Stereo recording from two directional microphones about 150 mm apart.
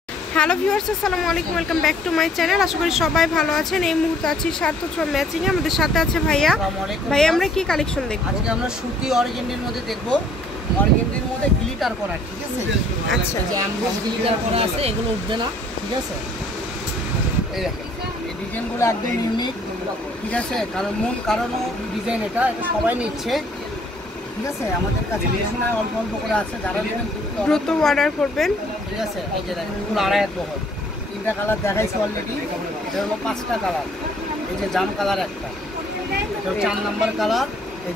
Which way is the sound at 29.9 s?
Centre (ahead or behind).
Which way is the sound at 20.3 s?
5° left (ahead or behind).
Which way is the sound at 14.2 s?
40° right (ahead or behind).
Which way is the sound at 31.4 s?
15° left (ahead or behind).